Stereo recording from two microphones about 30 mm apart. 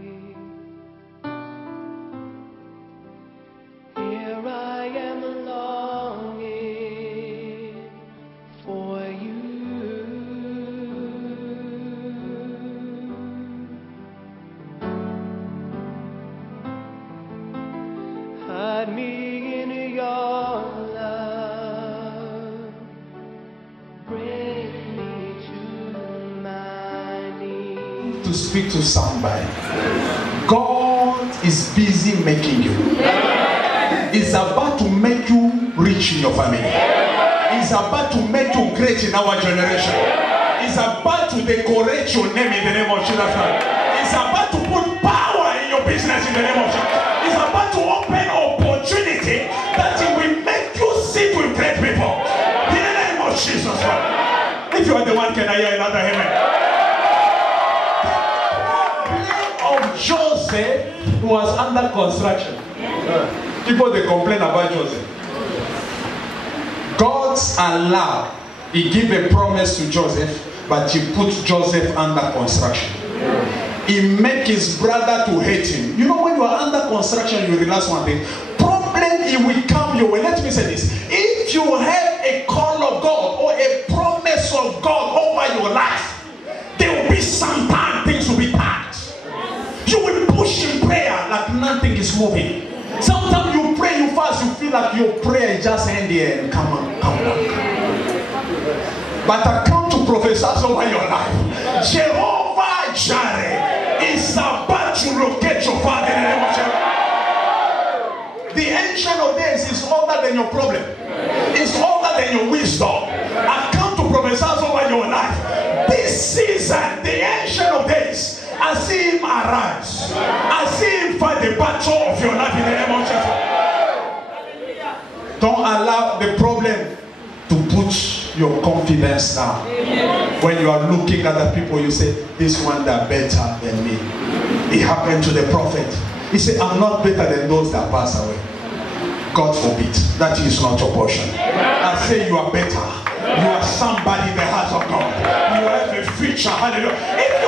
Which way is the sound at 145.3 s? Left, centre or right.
Centre.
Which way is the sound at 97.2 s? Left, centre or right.
Centre.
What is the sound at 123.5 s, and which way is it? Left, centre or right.
Crowd, centre.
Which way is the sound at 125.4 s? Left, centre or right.
Centre.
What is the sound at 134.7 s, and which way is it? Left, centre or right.
A man's voice, centre.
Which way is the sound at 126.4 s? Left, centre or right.
Centre.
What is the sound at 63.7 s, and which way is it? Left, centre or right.
A man's voice, centre.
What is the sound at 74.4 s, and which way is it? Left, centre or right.
A man's voice, centre.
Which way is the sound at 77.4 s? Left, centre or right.
Centre.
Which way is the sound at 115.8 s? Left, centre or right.
Centre.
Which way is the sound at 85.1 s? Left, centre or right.
Centre.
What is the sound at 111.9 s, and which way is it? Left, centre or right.
Music, centre.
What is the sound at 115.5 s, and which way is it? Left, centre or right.
Music, centre.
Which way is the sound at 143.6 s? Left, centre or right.
Centre.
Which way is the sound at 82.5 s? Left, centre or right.
Centre.